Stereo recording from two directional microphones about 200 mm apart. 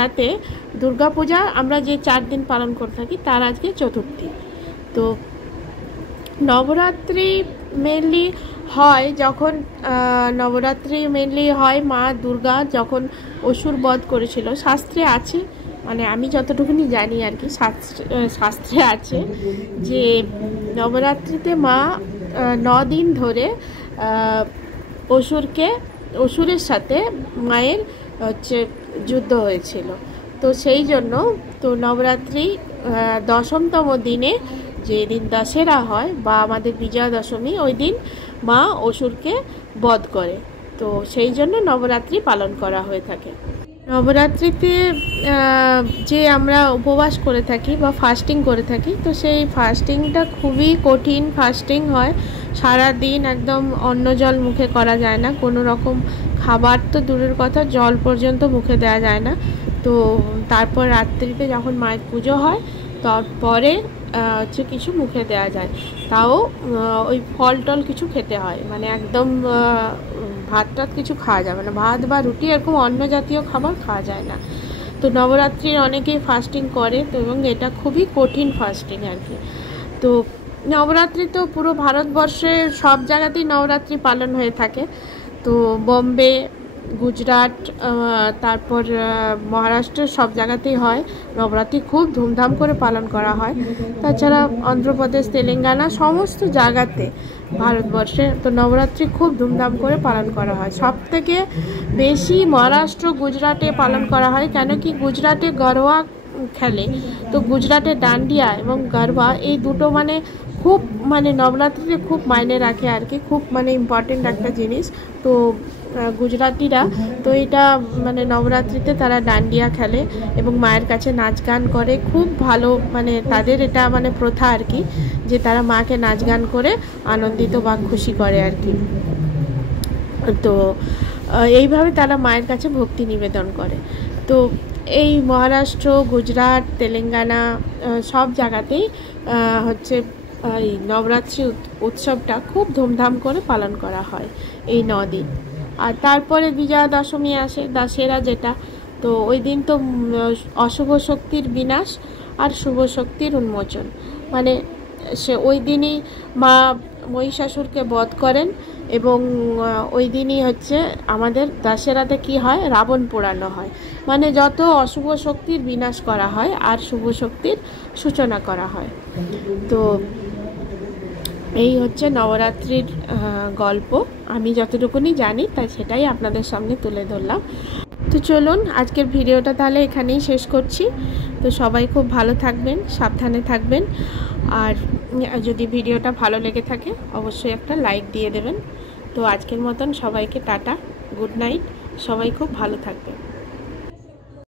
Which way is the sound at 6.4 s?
25° left (ahead or behind).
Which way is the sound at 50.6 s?
25° left (ahead or behind).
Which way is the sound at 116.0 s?
20° left (ahead or behind).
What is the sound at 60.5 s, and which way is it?
Speech, 25° left (ahead or behind).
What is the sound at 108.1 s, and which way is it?
A woman's voice, 25° left (ahead or behind).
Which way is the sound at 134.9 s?
25° left (ahead or behind).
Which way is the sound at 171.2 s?
25° left (ahead or behind).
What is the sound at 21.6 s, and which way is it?
A woman's voice, 20° left (ahead or behind).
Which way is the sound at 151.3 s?
25° left (ahead or behind).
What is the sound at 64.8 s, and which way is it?
A woman's voice, 30° left (ahead or behind).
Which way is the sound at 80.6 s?
25° left (ahead or behind).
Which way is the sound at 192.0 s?
30° left (ahead or behind).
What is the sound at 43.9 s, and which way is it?
A woman's voice, 30° left (ahead or behind).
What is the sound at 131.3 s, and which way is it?
Speech, 30° left (ahead or behind).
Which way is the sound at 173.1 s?
30° left (ahead or behind).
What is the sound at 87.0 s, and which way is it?
A woman's voice, 25° left (ahead or behind).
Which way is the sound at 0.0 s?
25° left (ahead or behind).